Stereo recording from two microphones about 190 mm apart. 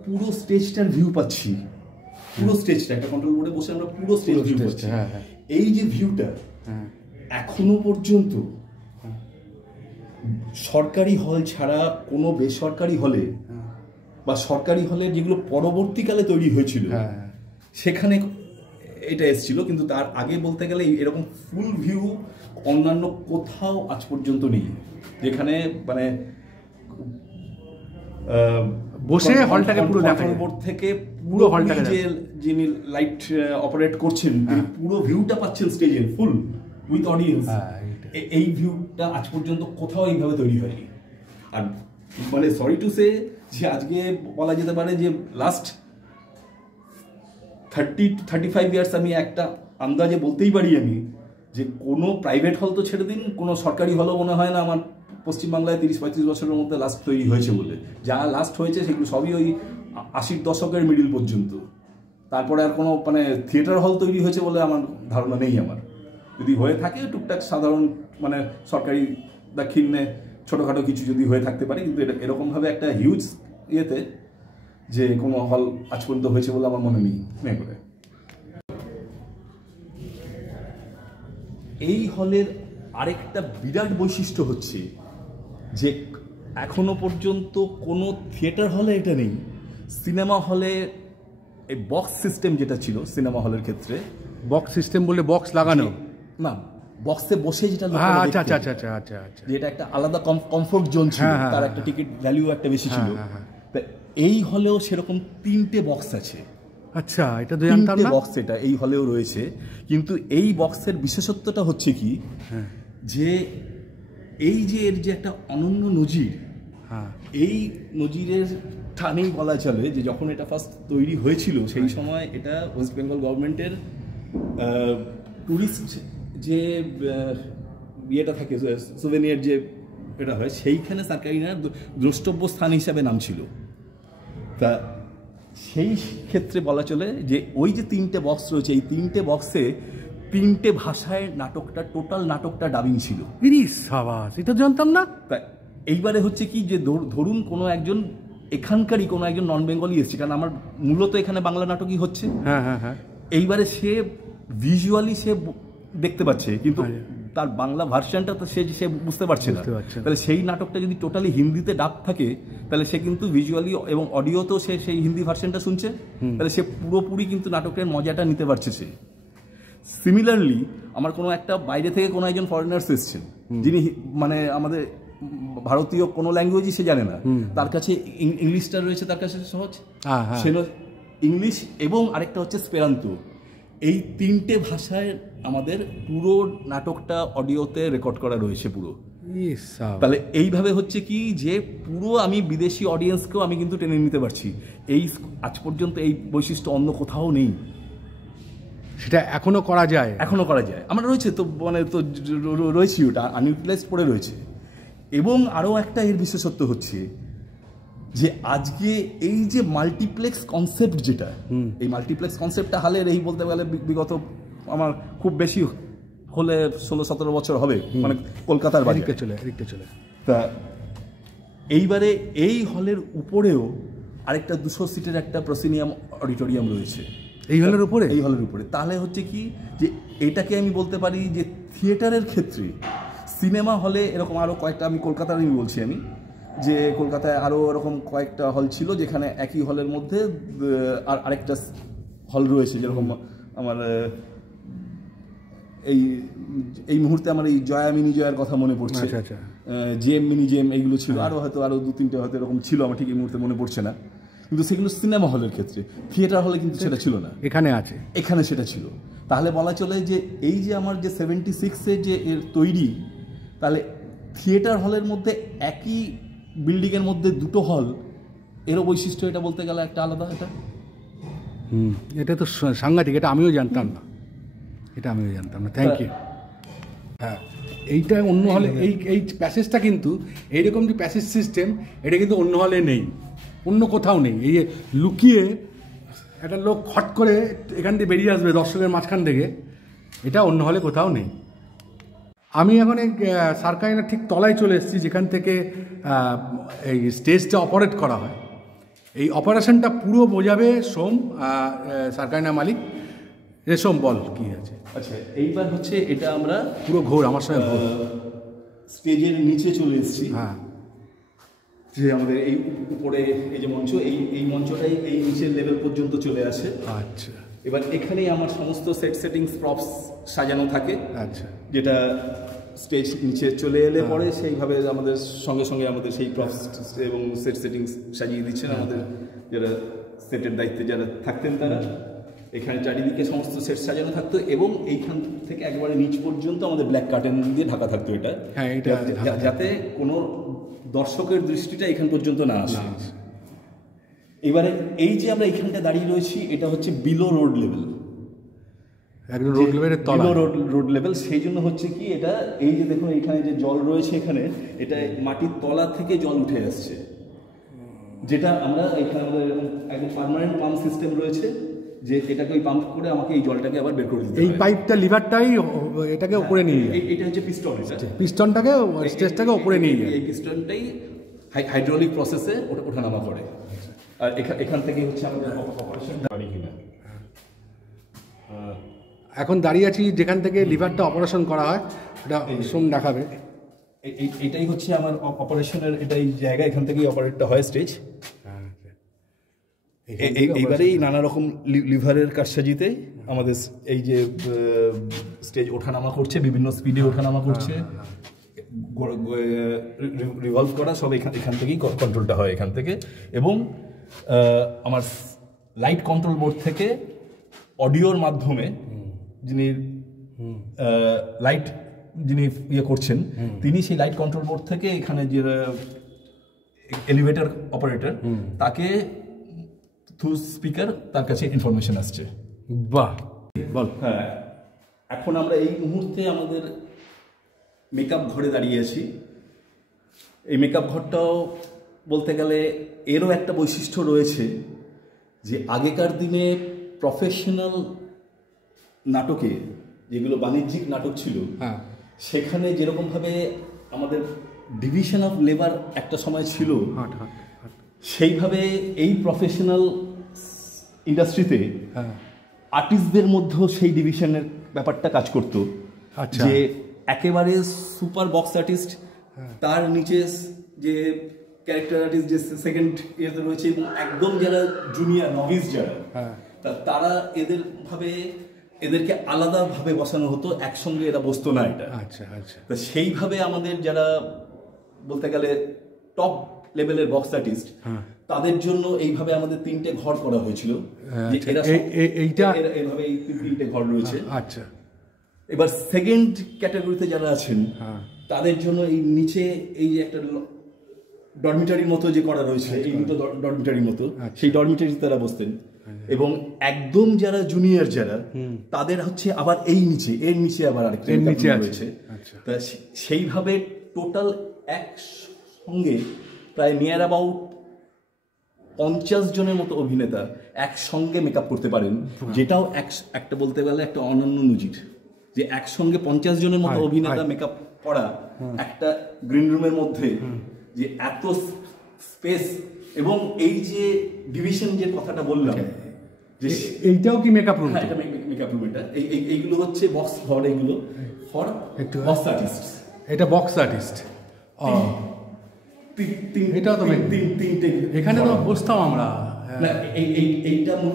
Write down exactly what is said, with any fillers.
পুরো স্টেজটার ভিউ পাচ্ছি, পুরো স্টেজটা একটা কন্ট্রোল বোর্ডে বসে আমরা পুরো স্টেজ ভিউ পাচ্ছি। এই যে ভিউটা এখনো পর্যন্ত সরকারি হল ছাড়া কোনো বেসরকারি হলে বা সরকারি হলে যেগুলো পরবর্তীকালে তৈরি হয়েছিল সেখানে এটা এসেছিল, কিন্তু তার আগে বলতে গেলে এরকম ফুল ভিউ অন্যান্য কোথাও আজ পর্যন্ত নেই, যেখানে মানে বসে হলটাকে পুরো দেখা যায় বোর্ড থেকে পুরো হলটাকে যে যিনি লাইট অপারেট করছেন পুরো ভিউটা পাচ্ছেন স্টেজের ফুল উইথ অডিয়েন্স। এই ভিউটা আজ পর্যন্ত কোথাও এইভাবে তৈরি হয়নি। আর মানে সরি টু সে যে আজকে বলা যেতে পারে যে last thirty thirty five years আমি একটা আন্দাজে বলতেই পারি আমি যে কোনো প্রাইভেট হল তো ছেড়ে দিন, কোনো সরকারি হলও মনে হয় না আমার পশ্চিমবাংলায় তিরিশ পঁয়ত্রিশ বছরের মধ্যে লাস্ট তৈরি হয়েছে বলে। যা লাস্ট হয়েছে সেগুলো সবই ওই আশির দশকের মিডিল পর্যন্ত, তারপরে আর কোনো মানে থিয়েটার হল তৈরি হয়েছে বলে আমার ধারণা নেই। আমার যদি হয়ে থাকে টুকটাক সাধারণ মানে সরকারি দাক্ষিণ্যে ছোটোখাটো কিছু যদি হয়ে থাকতে পারে, কিন্তু এটা এরকমভাবে একটা হিউজ ইয়েতে যে কোনো হল আজ পর্যন্ত হয়েছে বলে আমার মনে নেই। মনে করে এই হলের আরেকটা বিরাট বৈশিষ্ট্য হচ্ছে যে এখনো পর্যন্ত কোনো থিয়েটার হলে এটা নেই। সিনেমা হলে এই বক্স সিস্টেম যেটা ছিল সিনেমা হলের ক্ষেত্রে, বক্স সিস্টেম বলে বক্স লাগানো না, বক্সে বসে যেটা আচ্ছা আচ্ছা আচ্ছা আচ্ছা আচ্ছা যেটা একটা আলাদা কমফোর্ট জোন ছিল, তার একটা টিকিট ভ্যালু একটা বেশি ছিল। এই হলেও সেরকম তিনটে বক্স আছে। আচ্ছা, এটা তো জানতাম না, বক্স এটা এই হলেও রয়েছে। কিন্তু এই বক্সের বিশেষত্বটা হচ্ছে কি যে এই যে এর যে একটা অনন্য নজির, এই নজিরের টানেই বলা চলে যে যখন এটা ফার্স্ট তৈরি হয়েছিল সেই সময় এটা ওয়েস্ট বেঙ্গল গভর্নমেন্টের ট্যুরিস্ট যে ইয়েটা থাকে সুভেনিয়ার যে এটা হয় সেইখানে সার্কারিনার দ্রষ্টব্য স্থান হিসাবে নাম ছিল। তা সেই ক্ষেত্রে বলা চলে যে ওই যে তিনটে বক্স রয়েছে, এই তিনটে বক্সে তিনটে ভাষায় নাটকটা টোটাল নাটকটা ডাবিং ছিল। এটা জানতাম না। তা এইবারে হচ্ছে কি যে ধরুন কোনো একজন এখানকারই কোনো একজন নন বেঙ্গলি এসছে, কারণ আমার মূলত এখানে বাংলা নাটকই হচ্ছে। হ্যাঁ হ্যাঁ হ্যাঁ এইবারে সে ভিজুয়ালি সে দেখতে পাচ্ছে কিন্তু তার বাংলা ভার্সনটা তো সে সে বুঝতে পারছে না। তাহলে সেই নাটকটা যদি টোটালি হিন্দিতে ডাব থাকে তাহলে সে কিন্তু ভিজুয়ালি এবং অডিওতেও সে সেই হিন্দি ভার্সনটা শুনছে, তাহলে সে পুরোপুরি কিন্তু নাটকের মজাটা নিতে পারছে সে। সিমিলারলি আমার কোনো একটা বাইরে থেকে কোনো একজন ফরেনার্স এসছেন যিনি মানে আমাদের ভারতীয় কোনো ল্যাঙ্গুয়েজই সে জানে না, তার কাছে ইংলিশটা রয়েছে তার কাছে সহজ, সে ইংলিশ এবং আরেকটা হচ্ছে স্পেরান্তো, এই তিনটে ভাষায় আমাদের পুরো নাটকটা অডিওতে রেকর্ড করা রয়েছে পুরো। তাহলে এইভাবে হচ্ছে কি যে পুরো আমি বিদেশি অডিয়েন্সকেও আমি কিন্তু টেনে নিতে পারছি। এই আজ পর্যন্ত এই বৈশিষ্ট্য অন্য কোথাও নেই। সেটা এখনো করা যায়, এখনো করা যায়। আমার রয়েছে তো মানে তো রয়েছে ওটা আনইউটিলাইজড পড়ে রয়েছে। এবং আরও একটা এর বিশেষত্ব হচ্ছে যে আজকে এই যে মাল্টিপ্লেক্স কনসেপ্ট যেটা, এই মাল্টিপ্লেক্স কনসেপ্টটা হালের এই বলতে গেলে বিগত আমার খুব বেশি হলে ষোলো সতেরো বছর হবে, মানে কলকাতার বাড়িতে চলে এদিকটা চলে। তা এইবারে এই হলের উপরেও আরেকটা দুশো সিটের একটা প্রসিনিয়াম অডিটোরিয়াম রয়েছে এই হলের উপরে, এই হলের উপরে। তাহলে হচ্ছে কি যে এটাকে আমি বলতে পারি যে থিয়েটারের ক্ষেত্রে সিনেমা হলে এরকম আরও কয়েকটা, আমি কলকাতার আমি বলছি আমি যে কলকাতায় আরও এরকম কয়েকটা হল ছিল যেখানে একই হলের মধ্যে আর আরেকটা হল রয়েছে, যেরকম আমার এই এই মুহূর্তে আমার এই জয়া মিনি জয়ার কথা মনে পড়ছে, জেম মিনি জেম এইগুলো ছিল, আরও হয়তো আরও দু তিনটে হয়তো এরকম ছিল, আমার ঠিক এই মুহূর্তে মনে পড়ছে না। কিন্তু সেগুলো সিনেমা হলের ক্ষেত্রে, থিয়েটার হলে কিন্তু সেটা ছিল না, এখানে আছে, এখানে সেটা ছিল। তাহলে বলা চলে যে এই যে আমার যে সেভেন্টি সিক্সে যে এর তৈরি, তাহলে থিয়েটার হলের মধ্যে একই বিল্ডিংয়ের মধ্যে দুটো হল, এরও বৈশিষ্ট্য এটা বলতে গেলে একটা আলাদা। এটা হুম এটা তো সাংঘাতিক, এটা আমিও জানতাম না। এটা আমি জানতাম না, থ্যাংক ইউ। হ্যাঁ এইটা অন্য হলে এই এই প্যাসেজটা কিন্তু এইরকম যে প্যাসেজ সিস্টেম এটা কিন্তু অন্য হলে নেই, অন্য কোথাও নেই। এই লুকিয়ে একটা লোক খট করে এখান থেকে বেরিয়ে আসবে দর্শকের মাঝখান থেকে, এটা অন্য হলে কোথাও নেই। আমি এখন এই সার্কাইনার ঠিক তলায় চলে এসেছি যেখান থেকে এই স্টেজটা অপারেট করা হয়। এই অপারেশনটা পুরো বোঝাবে সোম, সার্কাইনা মালিক। রেশম বল কি আছে? আচ্ছা এইবার হচ্ছে এটা আমরা পুরো ঘোর আমার সঙ্গে ঘোর স্টেজের নিচে চলে এসেছি। হ্যাঁ যে আমাদের এই উপরে এই যে মঞ্চ, এই এই মঞ্চটাই এই নিচের লেভেল পর্যন্ত চলে আসে। আচ্ছা এবার এখানেই আমার সমস্ত সেট সেটিংস প্রপস সাজানো থাকে। আচ্ছা যেটা স্টেজ নিচে চলে এলে পরে সেইভাবে আমাদের সঙ্গে সঙ্গে আমাদের সেই প্রপস এবং সেট সেটিংস সাজিয়ে দিচ্ছেন আমাদের যারা সেটের দায়িত্বে যারা থাকতেন তারা। এখানে চারিদিকে সমস্ত সেট সাজানো থাকতো এবং এইখান থেকে একবারে নিচ পর্যন্ত আমাদের ব্ল্যাক কার্টেন দিয়ে ঢাকা থাকতো এটা, যাতে কোনো দর্শকের দৃষ্টিটা এখান পর্যন্ত না আসে। এবারে এই যে আমরা এইখানটা দাঁড়িয়ে রয়েছি এটা হচ্ছে বিলো রোড লেভেল, একদম রোড লেভেলের তলা, বিলো রোড রোড লেভেল। সেই জন্য হচ্ছে কি এটা এই যে দেখুন এখানে যে জল রয়েছে এখানে এটা মাটির তলা থেকে জল উঠে আসছে, যেটা আমরা এখানে আমাদের একদম পার্মানেন্ট পাম্প সিস্টেম রয়েছে যে এটাকে ওই পাম্প করে আমাকে এই জলটাকে আবার বের করে দিতে হবে। এই পাইপটা লিভারটাই এটাকে উপরে নিয়ে যায়, এটা হচ্ছে পিস্টন, এটা পিস্টনটাকে স্টেজটাকে উপরে নিয়ে যায়। এই পিস্টনটাই হাইড্রোলিক প্রসেসে ওঠানামা করে। আর এখান থেকে হচ্ছে আমাদের অপারেশন দাঁড়িয়ে কিনা এখন দাঁড়িয়ে আছি যেখান থেকে লিভারটা অপারেশন করা হয়, এটা সোম দেখাবে। এইটাই হচ্ছে আমার অপারেশনের এটাই জায়গা, এখান থেকেই অপারেটটা হয় স্টেজ। এইবারেই নানা রকম লিভারের কারসাজিতে আমাদের এই যে স্টেজ ওঠানামা করছে, বিভিন্ন স্পিডে ওঠানামা করছে, রিভলভ করা সব এখান এখান থেকেই কন্ট্রোলটা হয় এখান থেকে। এবং আমার লাইট কন্ট্রোল বোর্ড থেকে অডিওর মাধ্যমে যিনি লাইট যিনি ইয়ে করছেন তিনি সেই লাইট কন্ট্রোল বোর্ড থেকে এখানে যে এলিভেটর অপারেটর তাকে থ্রু স্পিকার তার কাছে ইনফরমেশন আসছে। বাহ বল। হ্যাঁ এখন আমরা এই মুহূর্তে আমাদের মেকআপ ঘরে দাঁড়িয়ে আছি। এই মেকআপ ঘরটাও বলতে গেলে এরও একটা বৈশিষ্ট্য রয়েছে যে আগেকার দিনে প্রফেশনাল নাটকে যেগুলো বাণিজ্যিক নাটক ছিল সেখানে যেরকমভাবে আমাদের ডিভিশন অফ লেবার একটা সময় ছিল, সেইভাবে এই প্রফেশনাল ইন্ডাস্ট্রিতে আর্টিস্টদের মধ্যেও সেই ডিভিশনের ব্যাপারটা কাজ করতো। যে একেবারে সুপার বক্স আর্টিস্ট, তার নিচে যে ক্যারেক্টার আর্টিস্ট যে সেকেন্ড ইয়েতে রয়েছে এবং একদম যারা জুনিয়র নভিস যারা তারা এদের ভাবে এদেরকে আলাদাভাবে বসানো হতো, একসঙ্গে এরা বসতো না এটা। আচ্ছা আচ্ছা। তো সেইভাবে আমাদের যারা বলতে গেলে টপ লেভেলের বক্স আর্টিস্ট তাদের জন্য এইভাবে আমাদের তিনটে ঘর করা হয়েছিল। এইটা এইভাবে এই তিনটে ঘর রয়েছে। আচ্ছা। এবার সেকেন্ড ক্যাটাগরিতে যারা আছেন তাদের জন্য এই নিচে এই যে একটা ডরমিটারির মতো যে করা রয়েছে, এই দুটো ডরমিটারির মতো, সেই ডরমিটারিতে তারা বসতেন। এবং একদম যারা জুনিয়র যারা তাদের হচ্ছে আবার এই নিচে এর নিচে আবার আরেকটা নিচে রয়েছে। তা সেইভাবে টোটাল একসঙ্গে প্রায় নিয়ার অ্যাবাউট পঞ্চাশ জনের মতো অভিনেতা একসঙ্গে মেকআপ করতে পারেন, যেটাও এক একটা বলতে গেলে একটা অনন্য নজির যে একসঙ্গে পঞ্চাশ জনের মতো অভিনেতা মেকআপ করা একটা গ্রিন রুমের মধ্যে, যে এত স্পেস এবং এই যে ডিভিশন যে কথাটা বললাম যে এইটাও কি মেকআপ রুম? এটা মেকআপ রুম। এটা এইগুলো হচ্ছে বক্স ঘর, এইগুলো ফর বক্স আর্টিস্ট। এটা বক্স আর্টিস্ট। এটা তো তিনটে এখানে তো বসতাম আমরা। এইটা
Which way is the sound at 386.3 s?
45° left (ahead or behind).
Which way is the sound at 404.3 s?
35° right (ahead or behind).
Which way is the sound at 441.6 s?
Centre (ahead or behind).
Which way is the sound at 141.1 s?
10° left (ahead or behind).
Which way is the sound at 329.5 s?
65° left (ahead or behind).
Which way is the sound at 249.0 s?
10° left (ahead or behind).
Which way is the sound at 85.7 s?
20° left (ahead or behind).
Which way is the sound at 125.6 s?
25° right (ahead or behind).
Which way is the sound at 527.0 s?
15° left (ahead or behind).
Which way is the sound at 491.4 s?
65° right (ahead or behind).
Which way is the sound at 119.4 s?
25° right (ahead or behind).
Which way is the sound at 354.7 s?
55° left (ahead or behind).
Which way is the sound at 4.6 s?
5° right (ahead or behind).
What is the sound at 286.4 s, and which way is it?
A man's voice, 10° left (ahead or behind).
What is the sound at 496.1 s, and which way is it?
A man's voice, 10° right (ahead or behind).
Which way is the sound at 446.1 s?
25° left (ahead or behind).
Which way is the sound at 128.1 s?
40° right (ahead or behind).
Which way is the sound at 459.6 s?
65° right (ahead or behind).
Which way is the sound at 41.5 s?
60° left (ahead or behind).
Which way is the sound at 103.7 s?
25° left (ahead or behind).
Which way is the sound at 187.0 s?
Centre (ahead or behind).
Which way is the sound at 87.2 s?
10° left (ahead or behind).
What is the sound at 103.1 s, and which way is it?
A man's voice, centre (ahead or behind).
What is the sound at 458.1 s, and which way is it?
Speech, 30° right (ahead or behind).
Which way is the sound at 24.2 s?
10° left (ahead or behind).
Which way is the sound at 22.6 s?
60° left (ahead or behind).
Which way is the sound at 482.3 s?
5° left (ahead or behind).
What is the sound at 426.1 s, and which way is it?
A man's voice, 35° left (ahead or behind).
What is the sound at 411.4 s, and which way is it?
Speech, 15° left (ahead or behind).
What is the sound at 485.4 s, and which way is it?
Speech, 10° left (ahead or behind).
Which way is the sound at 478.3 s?
25° left (ahead or behind).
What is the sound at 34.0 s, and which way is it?
Speech, 30° left (ahead or behind).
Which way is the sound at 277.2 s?
Centre (ahead or behind).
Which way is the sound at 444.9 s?
60° left (ahead or behind).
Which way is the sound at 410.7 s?
35° left (ahead or behind).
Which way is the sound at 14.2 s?
20° left (ahead or behind).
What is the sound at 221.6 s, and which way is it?
A man's voice, centre (ahead or behind).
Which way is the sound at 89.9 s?
15° left (ahead or behind).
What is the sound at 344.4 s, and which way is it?
A man's voice, 35° left (ahead or behind).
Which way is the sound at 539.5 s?
45° right (ahead or behind).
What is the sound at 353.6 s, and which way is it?
A man's voice, 35° left (ahead or behind).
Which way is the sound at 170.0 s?
10° left (ahead or behind).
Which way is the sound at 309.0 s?
25° left (ahead or behind).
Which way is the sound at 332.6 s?
55° left (ahead or behind).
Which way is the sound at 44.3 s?
Centre (ahead or behind).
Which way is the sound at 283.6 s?
25° left (ahead or behind).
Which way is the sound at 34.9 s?
65° left (ahead or behind).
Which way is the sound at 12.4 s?
20° left (ahead or behind).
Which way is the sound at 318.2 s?
50° left (ahead or behind).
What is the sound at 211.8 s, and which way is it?
A man's voice, 20° left (ahead or behind).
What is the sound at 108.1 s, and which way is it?
A man's voice, 20° left (ahead or behind).